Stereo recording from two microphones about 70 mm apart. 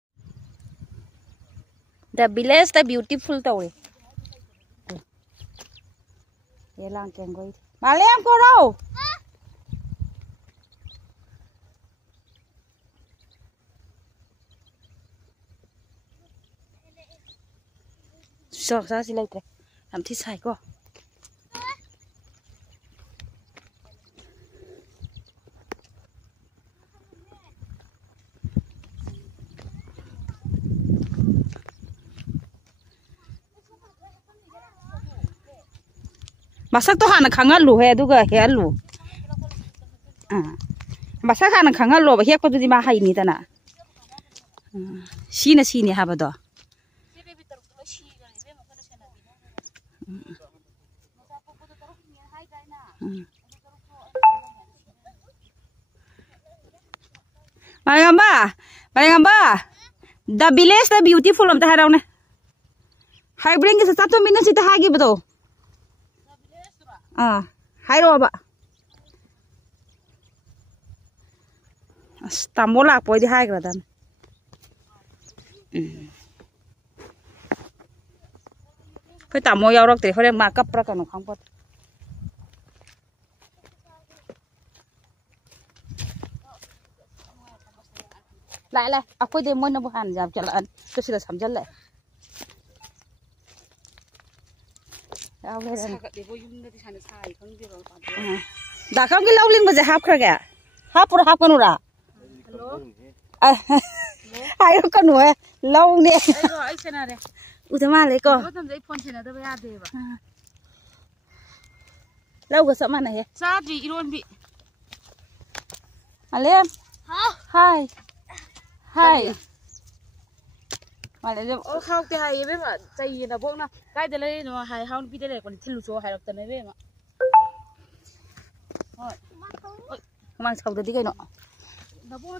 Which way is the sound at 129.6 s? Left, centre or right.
Right.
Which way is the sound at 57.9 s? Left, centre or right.
Centre.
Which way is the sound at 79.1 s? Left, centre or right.
Centre.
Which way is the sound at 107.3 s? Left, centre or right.
Right.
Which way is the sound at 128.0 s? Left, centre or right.
Right.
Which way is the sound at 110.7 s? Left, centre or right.
Right.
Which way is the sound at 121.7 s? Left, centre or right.
Left.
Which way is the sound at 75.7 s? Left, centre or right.
Centre.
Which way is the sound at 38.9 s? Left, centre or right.
Centre.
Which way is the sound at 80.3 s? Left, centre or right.
Right.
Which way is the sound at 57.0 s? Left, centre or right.
Centre.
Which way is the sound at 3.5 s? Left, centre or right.
Centre.